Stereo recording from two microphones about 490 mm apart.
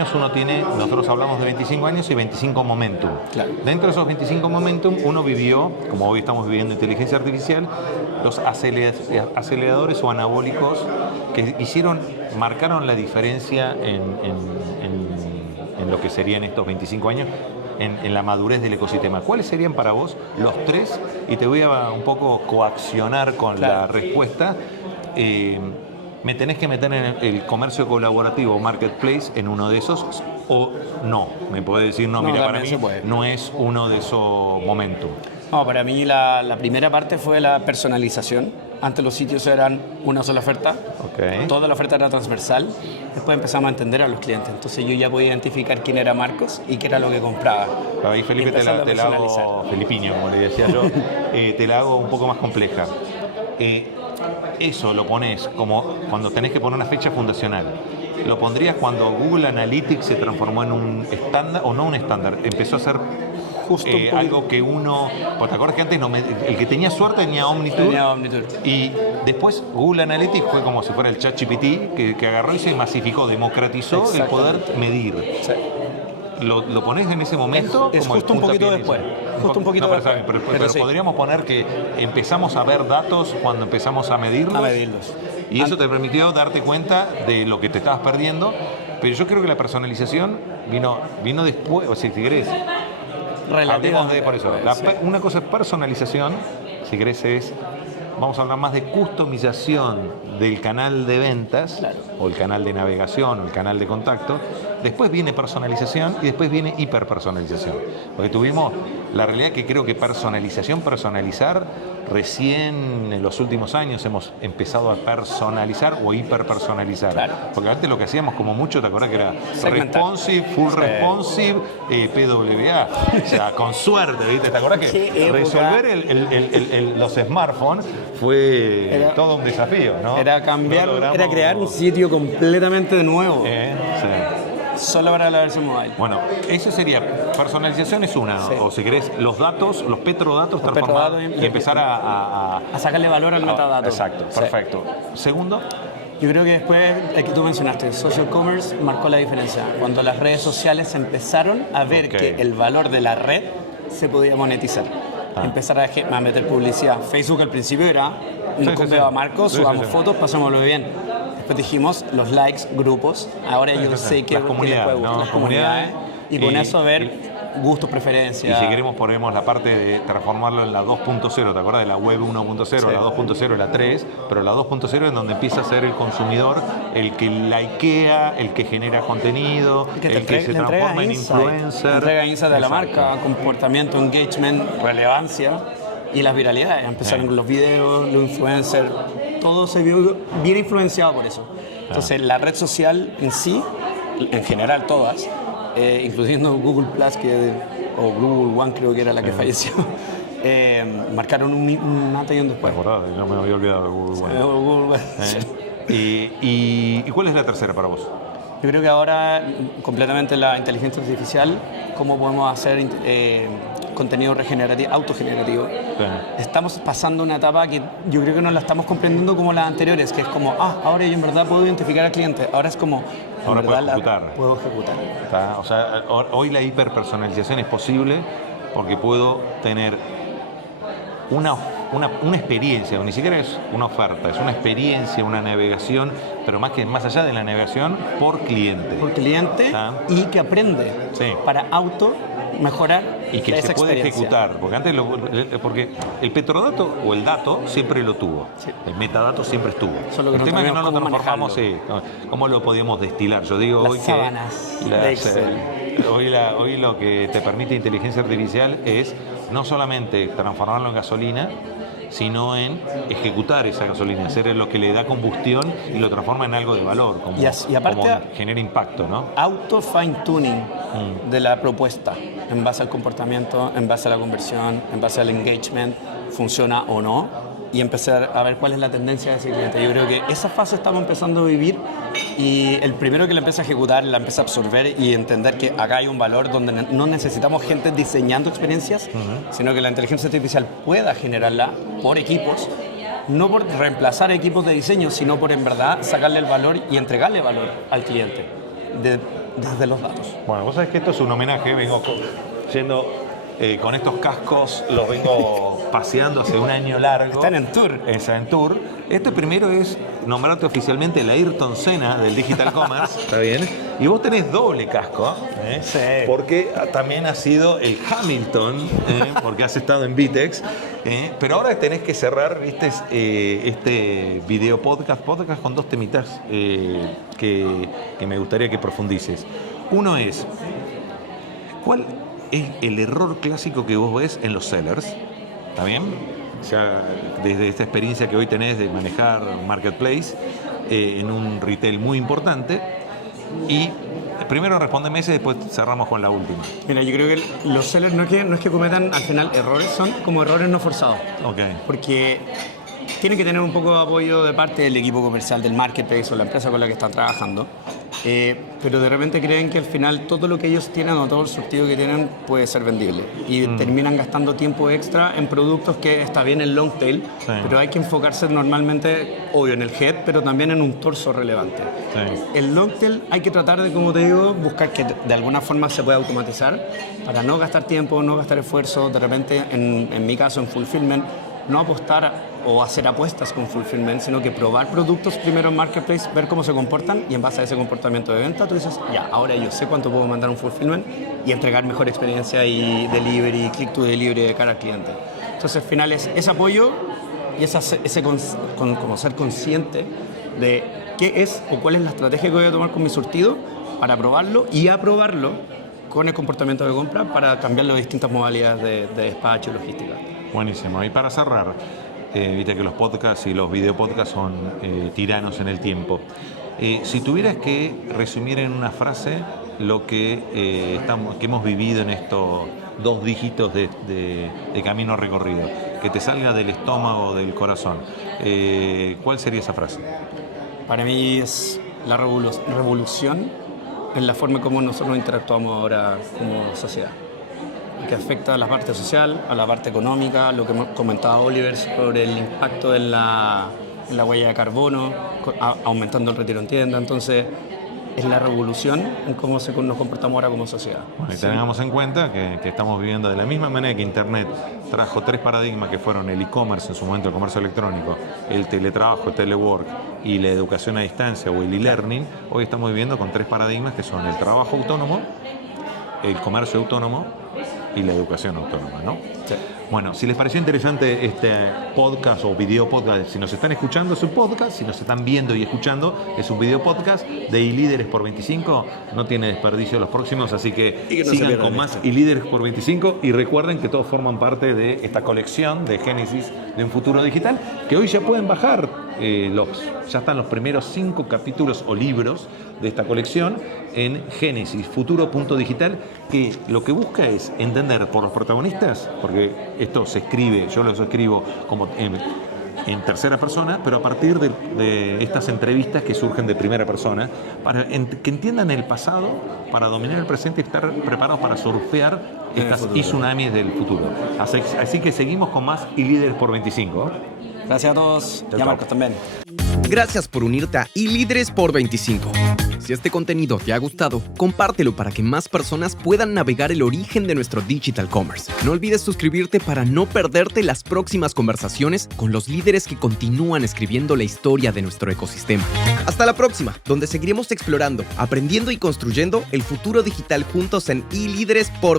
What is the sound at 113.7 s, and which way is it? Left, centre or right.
A man's voice, right.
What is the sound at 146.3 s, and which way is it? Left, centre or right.
A man's voice, left.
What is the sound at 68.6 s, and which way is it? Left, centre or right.
Speech, right.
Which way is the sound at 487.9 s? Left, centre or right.
Right.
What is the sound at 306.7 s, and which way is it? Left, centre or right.
A man's voice, right.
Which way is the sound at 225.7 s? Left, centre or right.
Right.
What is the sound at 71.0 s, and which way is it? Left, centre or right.
A man's voice, right.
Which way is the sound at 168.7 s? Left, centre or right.
Right.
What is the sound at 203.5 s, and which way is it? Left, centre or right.
Speech, right.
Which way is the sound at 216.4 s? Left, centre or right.
Left.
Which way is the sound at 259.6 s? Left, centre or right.
Right.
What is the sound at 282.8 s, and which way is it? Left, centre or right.
Speech, left.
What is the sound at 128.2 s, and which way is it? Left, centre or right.
Speech, right.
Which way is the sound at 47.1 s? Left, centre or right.
Left.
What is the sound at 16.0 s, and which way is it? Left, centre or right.
Speech, right.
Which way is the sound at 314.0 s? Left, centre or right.
Right.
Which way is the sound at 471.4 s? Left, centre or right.
Right.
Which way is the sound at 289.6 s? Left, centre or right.
Left.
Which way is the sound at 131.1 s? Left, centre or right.
Left.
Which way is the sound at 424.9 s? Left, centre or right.
Right.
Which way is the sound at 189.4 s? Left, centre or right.
Left.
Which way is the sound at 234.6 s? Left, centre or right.
Right.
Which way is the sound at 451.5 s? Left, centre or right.
Right.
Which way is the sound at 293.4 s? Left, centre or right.
Left.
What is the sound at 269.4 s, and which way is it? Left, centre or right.
Speech, left.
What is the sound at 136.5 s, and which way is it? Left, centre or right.
A man's voice, right.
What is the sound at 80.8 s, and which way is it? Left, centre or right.
A man's voice, right.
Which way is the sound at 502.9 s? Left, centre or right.
Right.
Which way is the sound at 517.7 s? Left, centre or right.
Left.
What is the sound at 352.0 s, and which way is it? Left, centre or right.
A man's voice, left.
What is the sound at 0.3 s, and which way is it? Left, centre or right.
A man's voice, right.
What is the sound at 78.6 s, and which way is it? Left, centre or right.
A man's voice, left.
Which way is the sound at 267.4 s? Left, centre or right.
Left.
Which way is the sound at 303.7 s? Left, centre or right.
Right.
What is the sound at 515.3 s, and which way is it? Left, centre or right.
Speech, right.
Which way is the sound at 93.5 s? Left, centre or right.
Left.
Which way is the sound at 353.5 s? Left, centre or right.
Left.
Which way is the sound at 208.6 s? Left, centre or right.
Left.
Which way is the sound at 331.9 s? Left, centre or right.
Right.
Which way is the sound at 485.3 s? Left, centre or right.
Right.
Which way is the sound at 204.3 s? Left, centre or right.
Left.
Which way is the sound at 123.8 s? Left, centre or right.
Right.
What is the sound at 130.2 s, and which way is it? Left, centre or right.
A man's voice, left.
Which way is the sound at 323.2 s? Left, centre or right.
Right.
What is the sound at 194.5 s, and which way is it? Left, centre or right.
A man's voice, left.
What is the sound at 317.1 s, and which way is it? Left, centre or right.
Speech, right.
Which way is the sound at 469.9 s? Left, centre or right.
Right.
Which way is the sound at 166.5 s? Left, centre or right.
Left.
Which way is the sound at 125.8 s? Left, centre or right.
Right.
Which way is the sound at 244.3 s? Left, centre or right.
Right.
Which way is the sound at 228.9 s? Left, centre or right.
Right.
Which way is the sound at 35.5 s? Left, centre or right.
Left.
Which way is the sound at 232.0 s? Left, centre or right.
Right.